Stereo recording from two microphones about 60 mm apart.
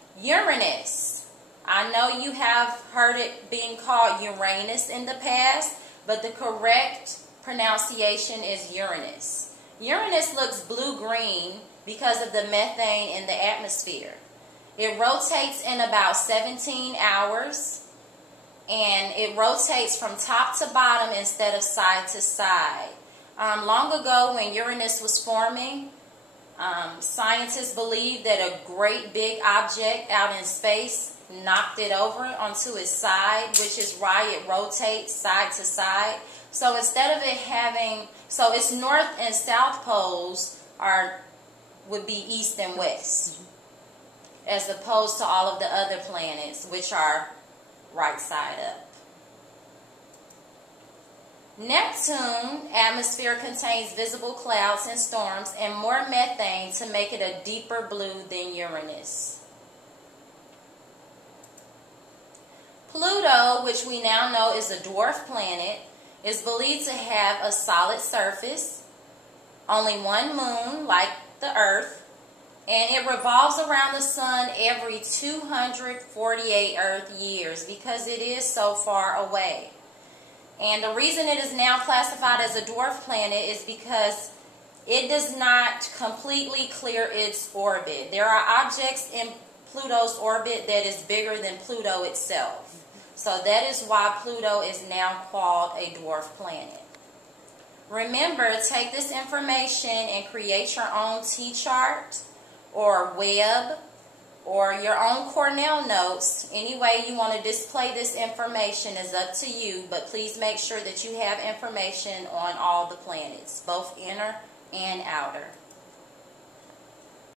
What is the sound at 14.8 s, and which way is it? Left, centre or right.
A woman's voice, right.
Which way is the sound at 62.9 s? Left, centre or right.
Right.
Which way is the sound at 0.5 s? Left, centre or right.
Right.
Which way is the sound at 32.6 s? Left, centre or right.
Right.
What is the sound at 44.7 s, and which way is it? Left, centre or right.
A woman's voice, right.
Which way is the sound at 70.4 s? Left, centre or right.
Right.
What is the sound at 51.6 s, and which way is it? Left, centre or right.
A woman's voice, right.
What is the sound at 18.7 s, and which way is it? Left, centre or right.
A woman's voice, right.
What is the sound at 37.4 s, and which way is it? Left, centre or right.
A woman's voice, right.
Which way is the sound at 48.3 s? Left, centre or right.
Right.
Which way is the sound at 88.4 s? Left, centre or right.
Right.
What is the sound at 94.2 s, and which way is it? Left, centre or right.
A woman's voice, right.